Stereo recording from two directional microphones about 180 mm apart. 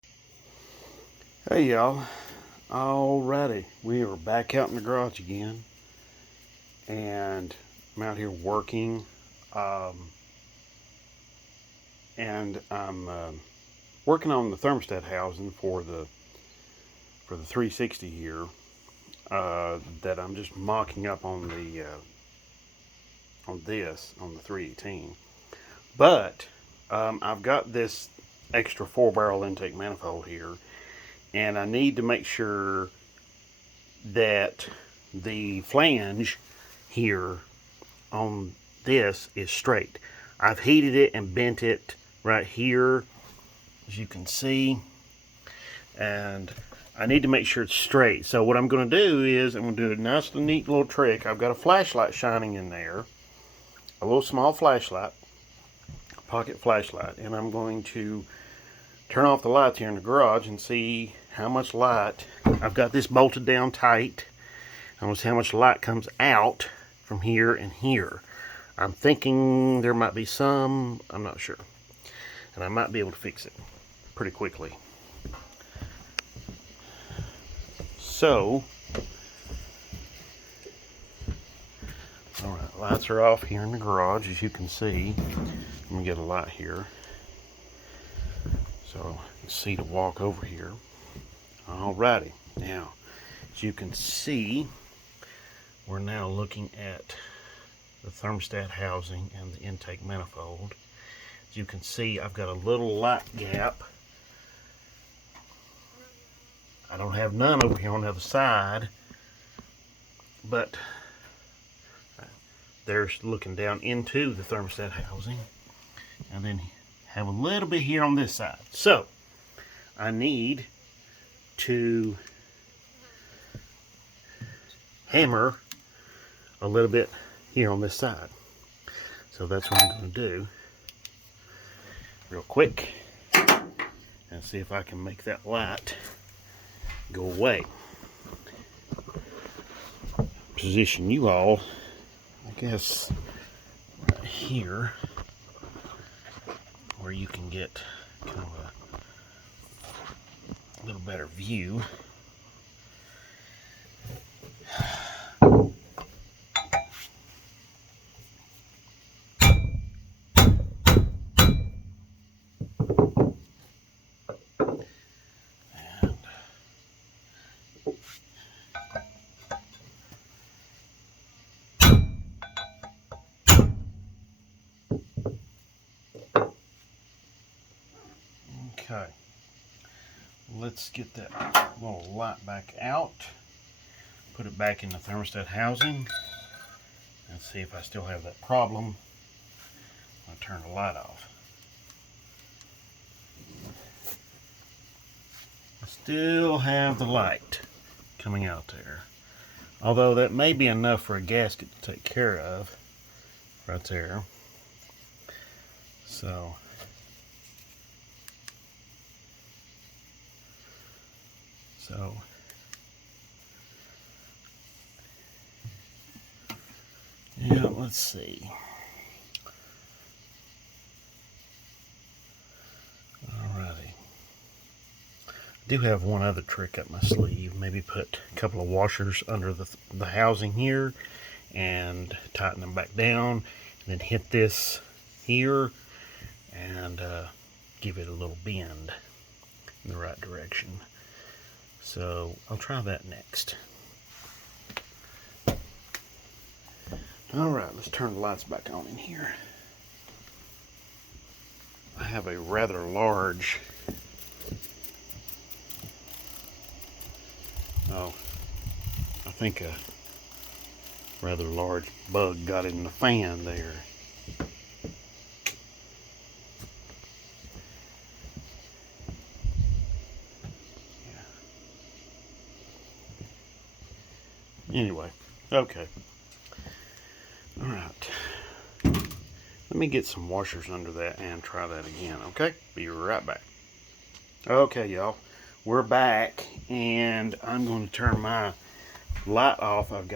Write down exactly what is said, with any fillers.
Hey y'all, alrighty, we are back out in the garage again, and I'm out here working, um, and I'm uh, working on the thermostat housing for the for the three sixty here uh, that I'm just mocking up on the uh, on this on the three eighteen, but um, I've got this extra four barrel intake manifold here. And I need to make sure that the flange here on this is straight. I've heated it and bent it right here, as you can see. And I need to make sure it's straight. So what I'm going to do is, I'm going to do a nice neat little trick. I've got a flashlight shining in there. A little small flashlight. A pocket flashlight. And I'm going to turn off the lights here in the garage and see how much light. I've got this bolted down tight. I want to see how much light comes out from here and here. I'm thinking there might be some, I'm not sure. And I might be able to fix it pretty quickly. So, alright, lights are off here in the garage, as you can see. Let me get a light here, so you can see to walk over here. Alrighty, now as you can see, we're now looking at the thermostat housing and the intake manifold. As you can see, I've got a little light gap. I don't have none over here on the other side, but there's looking down into the thermostat housing, and then have a little bit here on this side. So I need to hammer a little bit here on this side. So that's what I'm going to do real quick and see if I can make that light go away. Position you all, I guess, right here where you can get kind of a A little better view. And okay. Let's get that little light back out, put it back in the thermostat housing, and see if I still have that problem. I'll turn the light off. I still have the light coming out there, although that may be enough for a gasket to take care of right there. So So, yeah, let's see. Alrighty. I do have one other trick up my sleeve. Maybe put a couple of washers under the, the housing here and tighten them back down, and then hit this here and uh, give it a little bend in the right direction. So I'll try that next. Alright, let's turn the lights back on in here. I have a rather large, oh, I think a rather large bug got in the fan there. Anyway, okay. Alright. Let me get some washers under that and try that again, okay? Be right back. Okay, y'all. We're back, and I'm going to turn my light off. I've got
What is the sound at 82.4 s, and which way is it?
Speech, 10° left (ahead or behind).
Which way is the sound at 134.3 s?
10° right (ahead or behind).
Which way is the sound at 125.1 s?
20° right (ahead or behind).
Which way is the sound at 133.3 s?
55° left (ahead or behind).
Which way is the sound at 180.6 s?
Centre (ahead or behind).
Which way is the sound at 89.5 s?
5° right (ahead or behind).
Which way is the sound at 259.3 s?
10° right (ahead or behind).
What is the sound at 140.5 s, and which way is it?
Speech, 35° right (ahead or behind).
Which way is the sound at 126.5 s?
10° right (ahead or behind).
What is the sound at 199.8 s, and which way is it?
Speech, 25° right (ahead or behind).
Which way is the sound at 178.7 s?
Centre (ahead or behind).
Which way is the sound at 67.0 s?
5° left (ahead or behind).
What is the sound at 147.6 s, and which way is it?
Speech, centre (ahead or behind).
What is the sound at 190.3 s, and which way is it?
Speech, 5° left (ahead or behind).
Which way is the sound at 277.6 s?
10° right (ahead or behind).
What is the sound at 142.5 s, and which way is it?
Speech, 15° right (ahead or behind).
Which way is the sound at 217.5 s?
35° right (ahead or behind).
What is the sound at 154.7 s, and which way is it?
Gasp, centre (ahead or behind).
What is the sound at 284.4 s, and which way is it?
Speech, 5° left (ahead or behind).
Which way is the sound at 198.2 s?
Centre (ahead or behind).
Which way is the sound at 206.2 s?
20° right (ahead or behind).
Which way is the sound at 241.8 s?
15° right (ahead or behind).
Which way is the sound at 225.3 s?
20° right (ahead or behind).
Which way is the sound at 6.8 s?
15° left (ahead or behind).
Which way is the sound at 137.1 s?
10° left (ahead or behind).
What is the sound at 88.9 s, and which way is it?
Speech, 5° right (ahead or behind).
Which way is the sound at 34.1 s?
Centre (ahead or behind).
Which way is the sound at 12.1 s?
10° right (ahead or behind).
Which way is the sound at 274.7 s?
Centre (ahead or behind).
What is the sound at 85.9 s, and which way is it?
Speech, centre (ahead or behind).